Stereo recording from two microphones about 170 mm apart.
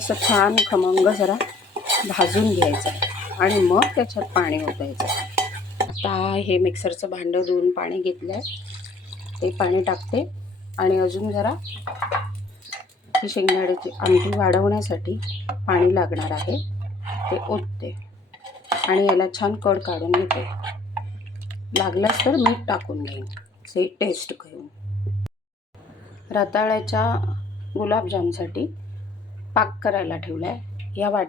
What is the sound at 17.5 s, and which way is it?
Speech, 20° left (ahead or behind).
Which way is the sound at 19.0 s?
25° left (ahead or behind).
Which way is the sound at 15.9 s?
20° left (ahead or behind).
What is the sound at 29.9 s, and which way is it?
Speech, 15° left (ahead or behind).